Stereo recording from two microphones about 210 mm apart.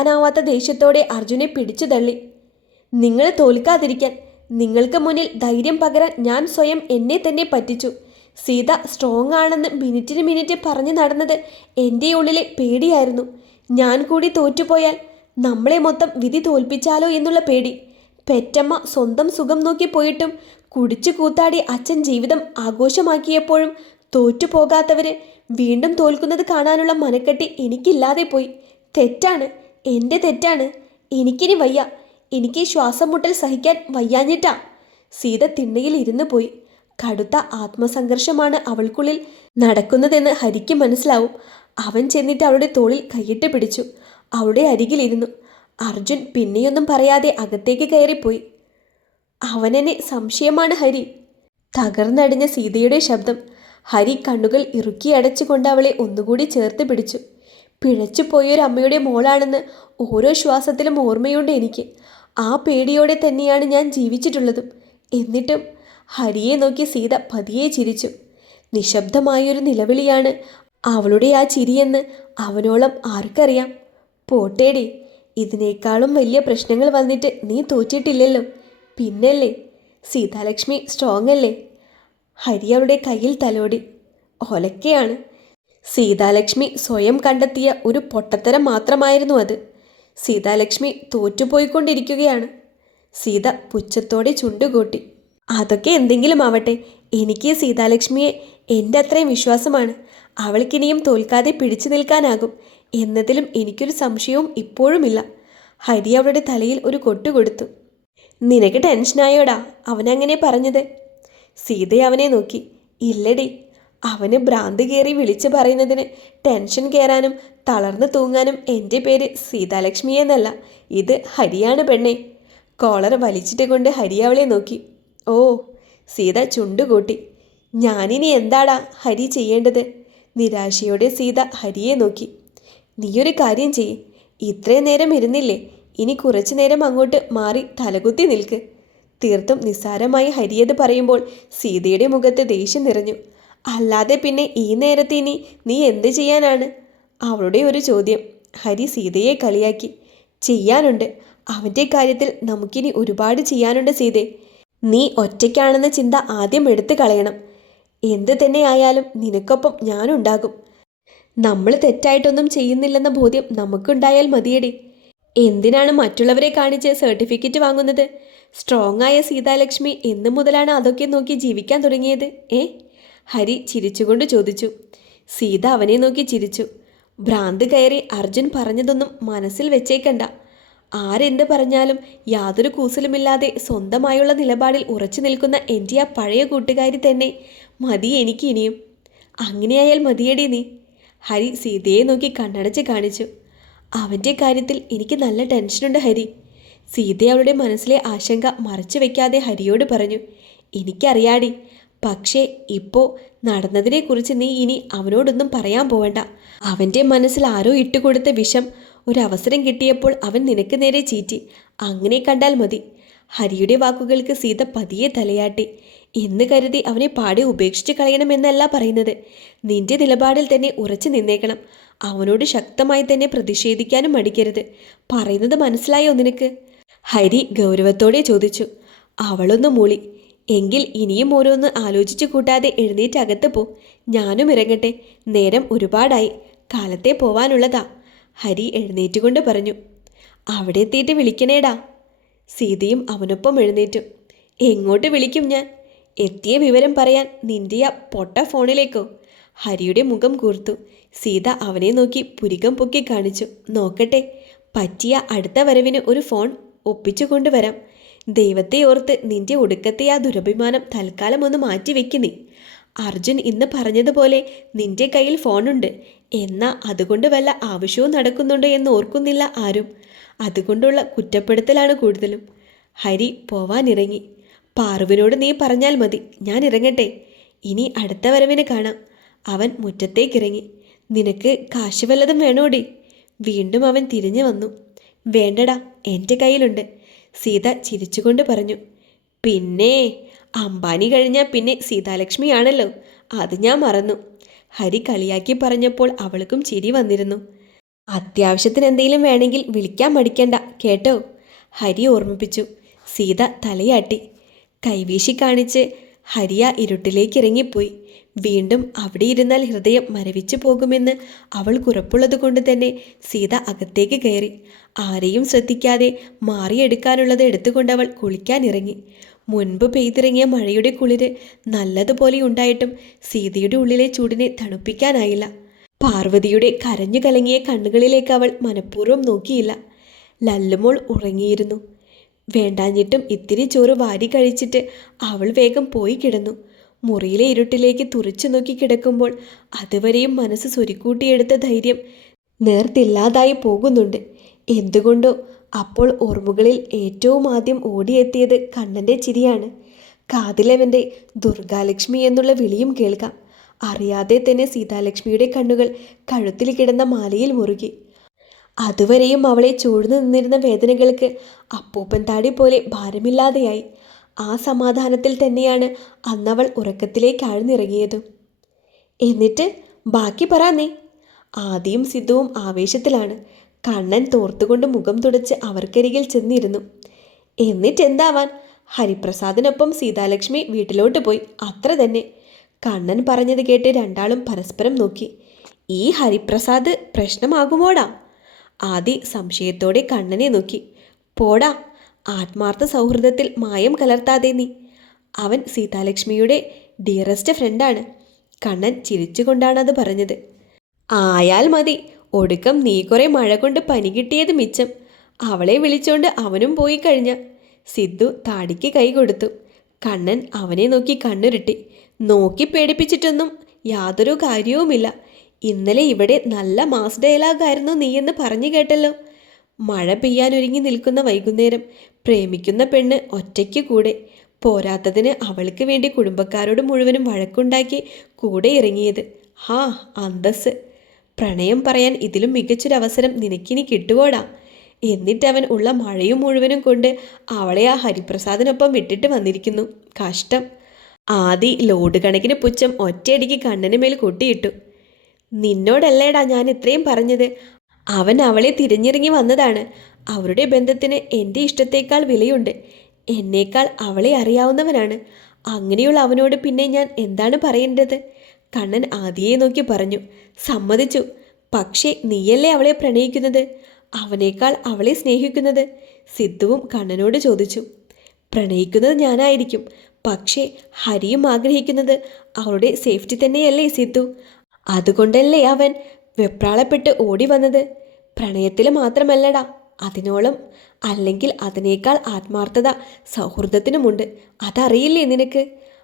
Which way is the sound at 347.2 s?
35° left (ahead or behind).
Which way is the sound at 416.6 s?
45° left (ahead or behind).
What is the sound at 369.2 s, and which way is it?
A woman's voice, 35° left (ahead or behind).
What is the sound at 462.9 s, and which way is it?
Speech, 50° left (ahead or behind).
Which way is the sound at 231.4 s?
50° left (ahead or behind).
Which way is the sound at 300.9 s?
40° left (ahead or behind).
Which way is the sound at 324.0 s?
45° left (ahead or behind).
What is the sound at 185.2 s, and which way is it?
A woman's voice, 45° left (ahead or behind).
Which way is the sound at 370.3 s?
35° left (ahead or behind).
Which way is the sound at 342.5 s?
35° left (ahead or behind).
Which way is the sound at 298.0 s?
35° left (ahead or behind).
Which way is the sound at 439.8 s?
45° left (ahead or behind).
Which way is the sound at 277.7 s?
50° left (ahead or behind).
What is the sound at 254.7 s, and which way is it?
A woman's voice, 50° left (ahead or behind).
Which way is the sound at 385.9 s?
45° left (ahead or behind).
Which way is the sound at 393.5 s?
45° left (ahead or behind).